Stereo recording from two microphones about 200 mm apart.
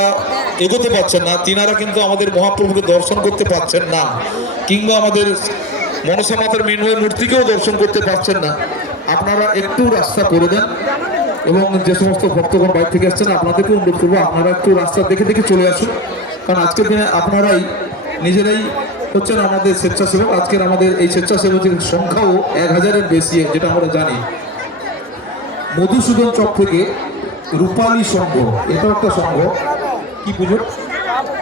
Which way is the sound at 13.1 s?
50° left (ahead or behind).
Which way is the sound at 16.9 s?
35° left (ahead or behind).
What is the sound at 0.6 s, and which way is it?
A man's voice, 35° left (ahead or behind).